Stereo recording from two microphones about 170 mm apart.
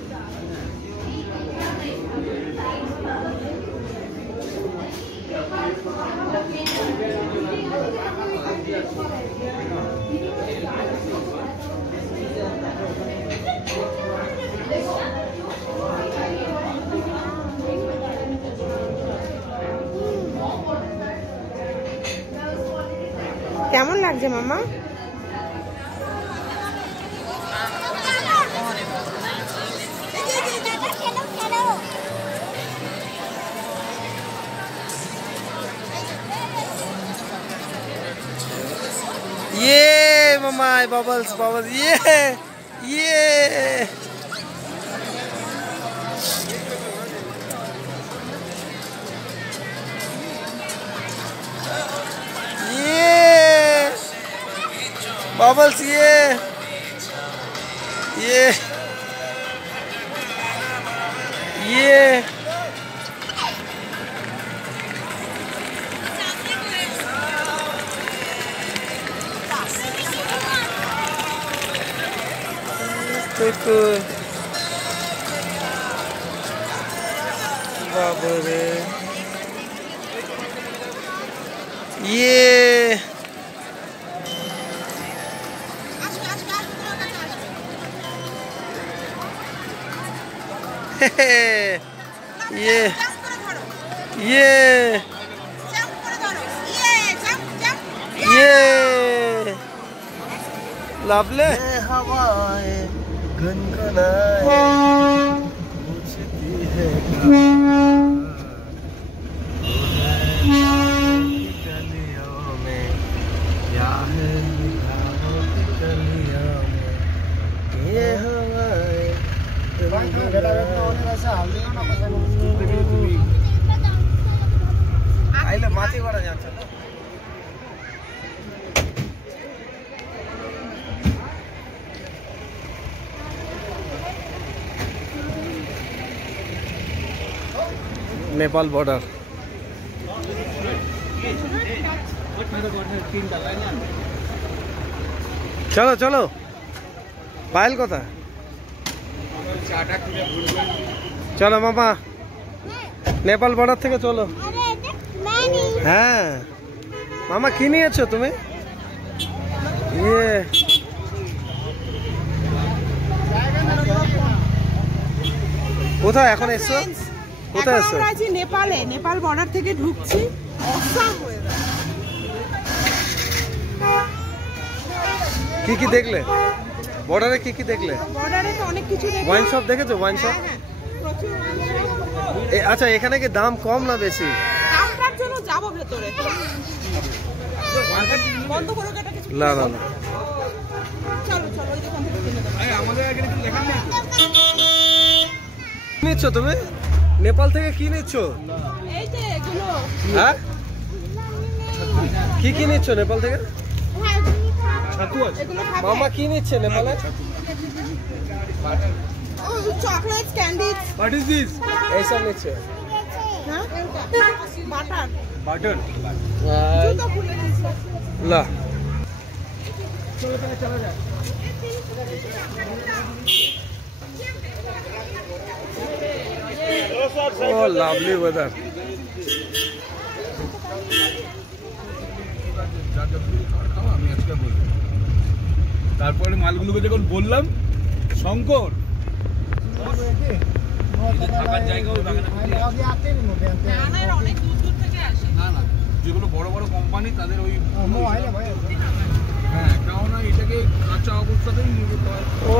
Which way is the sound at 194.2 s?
30° right (ahead or behind).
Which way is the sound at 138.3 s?
10° right (ahead or behind).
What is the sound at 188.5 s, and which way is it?
Speech, 10° right (ahead or behind).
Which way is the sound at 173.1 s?
70° left (ahead or behind).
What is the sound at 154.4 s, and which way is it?
Children playing, 10° left (ahead or behind).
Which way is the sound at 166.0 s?
5° left (ahead or behind).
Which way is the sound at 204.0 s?
10° right (ahead or behind).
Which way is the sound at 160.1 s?
10° left (ahead or behind).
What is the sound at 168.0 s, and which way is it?
Speech, 5° right (ahead or behind).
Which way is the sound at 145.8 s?
5° left (ahead or behind).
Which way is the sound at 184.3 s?
10° right (ahead or behind).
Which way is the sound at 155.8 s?
35° left (ahead or behind).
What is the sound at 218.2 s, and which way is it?
Speech, 20° left (ahead or behind).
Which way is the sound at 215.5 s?
45° right (ahead or behind).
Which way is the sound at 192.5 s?
70° left (ahead or behind).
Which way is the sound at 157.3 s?
10° left (ahead or behind).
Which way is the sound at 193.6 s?
5° right (ahead or behind).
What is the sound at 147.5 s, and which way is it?
A man's voice, 5° left (ahead or behind).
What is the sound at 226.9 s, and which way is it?
Speech, 50° left (ahead or behind).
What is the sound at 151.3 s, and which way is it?
Speech, 10° left (ahead or behind).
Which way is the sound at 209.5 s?
20° right (ahead or behind).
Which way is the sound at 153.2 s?
5° left (ahead or behind).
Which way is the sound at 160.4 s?
Centre (ahead or behind).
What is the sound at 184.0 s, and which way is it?
Speech, 5° left (ahead or behind).